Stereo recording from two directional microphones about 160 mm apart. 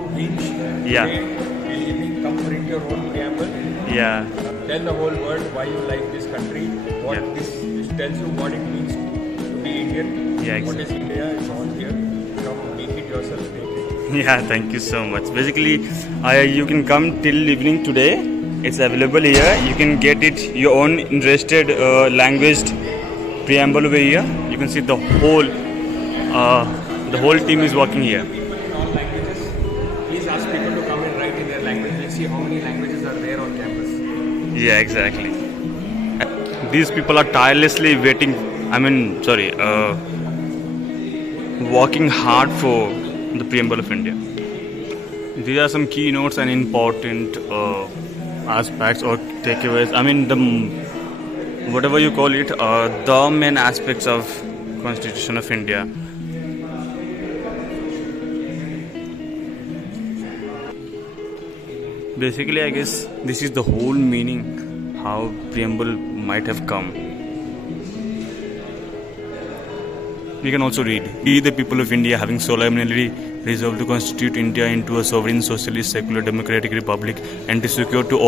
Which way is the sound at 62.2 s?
15° right (ahead or behind).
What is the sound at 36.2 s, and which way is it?
Speech, centre (ahead or behind).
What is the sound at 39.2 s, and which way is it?
A man's voice, centre (ahead or behind).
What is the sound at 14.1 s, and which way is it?
A man's voice, 5° right (ahead or behind).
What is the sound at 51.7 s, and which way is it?
A man's voice, 30° right (ahead or behind).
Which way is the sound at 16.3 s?
5° right (ahead or behind).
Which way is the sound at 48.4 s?
30° right (ahead or behind).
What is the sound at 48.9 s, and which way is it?
Speech, 20° right (ahead or behind).